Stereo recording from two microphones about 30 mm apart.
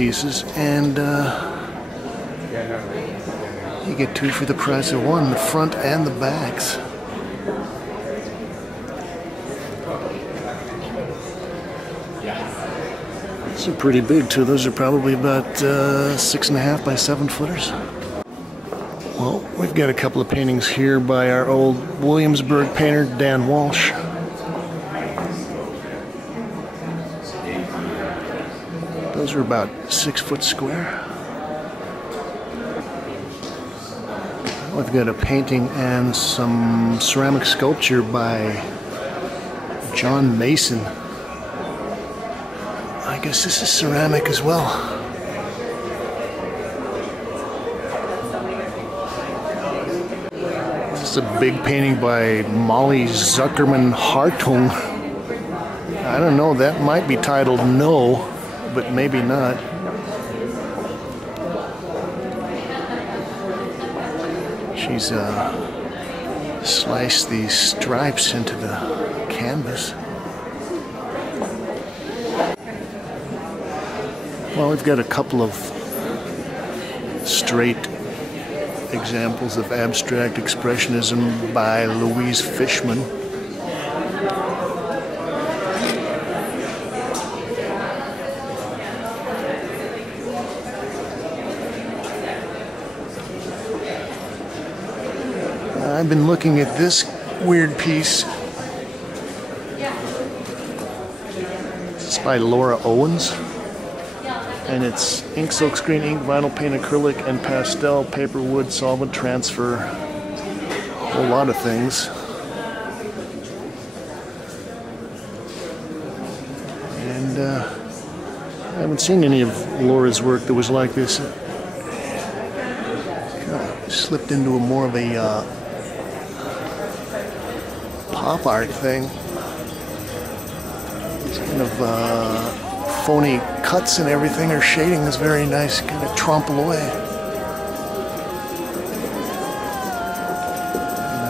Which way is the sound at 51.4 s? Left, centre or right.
Centre.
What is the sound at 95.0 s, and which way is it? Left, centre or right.
Speech, centre.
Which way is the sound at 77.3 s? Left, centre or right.
Centre.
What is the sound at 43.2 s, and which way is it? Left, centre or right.
Speech, centre.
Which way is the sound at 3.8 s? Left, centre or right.
Centre.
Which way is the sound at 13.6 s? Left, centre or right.
Centre.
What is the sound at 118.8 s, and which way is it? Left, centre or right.
A man's voice, centre.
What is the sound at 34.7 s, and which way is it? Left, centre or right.
Speech, centre.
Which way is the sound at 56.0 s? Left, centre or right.
Centre.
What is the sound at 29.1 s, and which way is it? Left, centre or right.
Speech, centre.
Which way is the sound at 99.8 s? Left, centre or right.
Centre.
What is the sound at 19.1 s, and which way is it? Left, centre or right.
Speech, centre.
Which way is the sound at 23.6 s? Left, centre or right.
Centre.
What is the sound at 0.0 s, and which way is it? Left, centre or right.
Speech, centre.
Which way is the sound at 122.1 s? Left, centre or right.
Centre.